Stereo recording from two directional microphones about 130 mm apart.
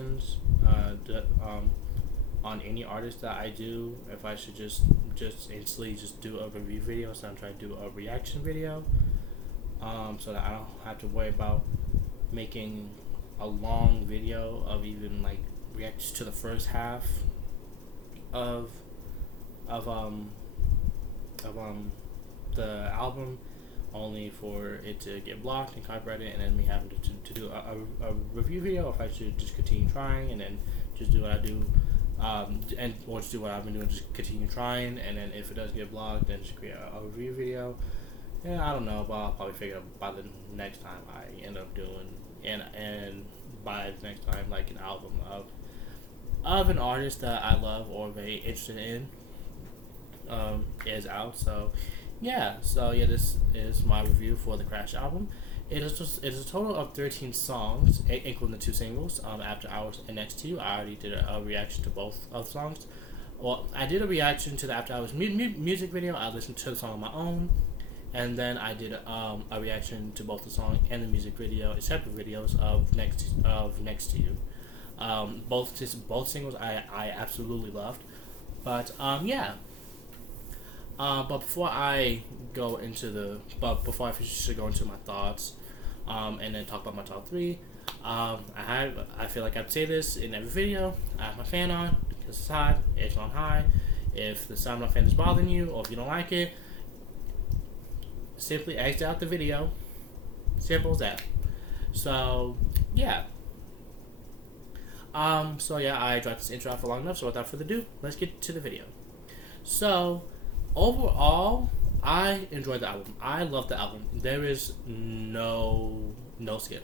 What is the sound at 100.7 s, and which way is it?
Speech, 15° right (ahead or behind).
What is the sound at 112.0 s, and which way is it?
Speech, 20° right (ahead or behind).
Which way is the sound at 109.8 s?
20° right (ahead or behind).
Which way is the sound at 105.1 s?
15° right (ahead or behind).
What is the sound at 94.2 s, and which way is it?
Speech, 20° right (ahead or behind).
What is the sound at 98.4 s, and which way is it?
Speech, 20° right (ahead or behind).